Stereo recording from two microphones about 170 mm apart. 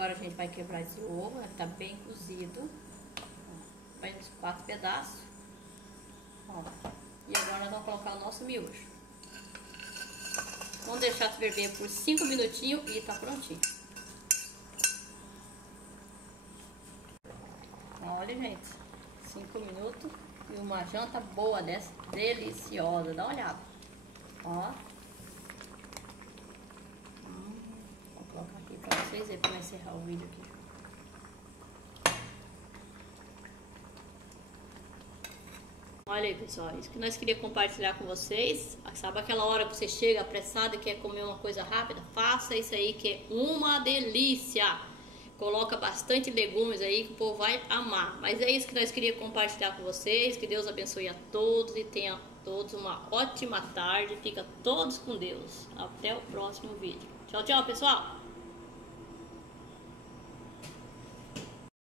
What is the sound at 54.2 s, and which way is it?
A woman's voice, 40° right (ahead or behind).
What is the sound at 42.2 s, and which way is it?
A woman's voice, 55° right (ahead or behind).